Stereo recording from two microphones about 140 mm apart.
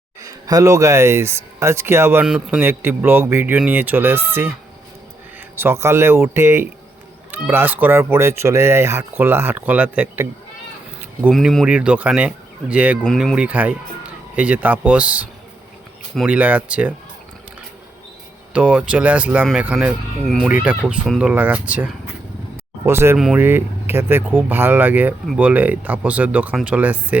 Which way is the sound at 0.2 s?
25° right (ahead or behind).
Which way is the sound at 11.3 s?
Centre (ahead or behind).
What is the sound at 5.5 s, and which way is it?
Speech, 20° right (ahead or behind).